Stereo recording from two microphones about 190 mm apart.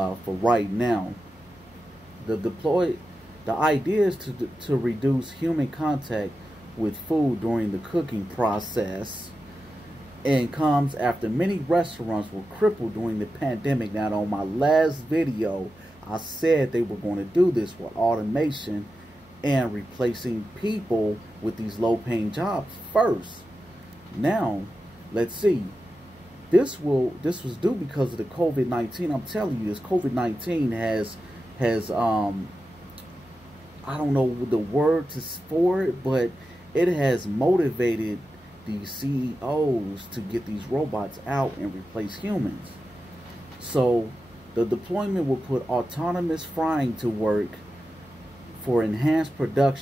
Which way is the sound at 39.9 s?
25° right (ahead or behind).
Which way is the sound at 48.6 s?
Centre (ahead or behind).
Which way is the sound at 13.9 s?
5° right (ahead or behind).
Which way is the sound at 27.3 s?
25° right (ahead or behind).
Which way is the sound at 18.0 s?
5° right (ahead or behind).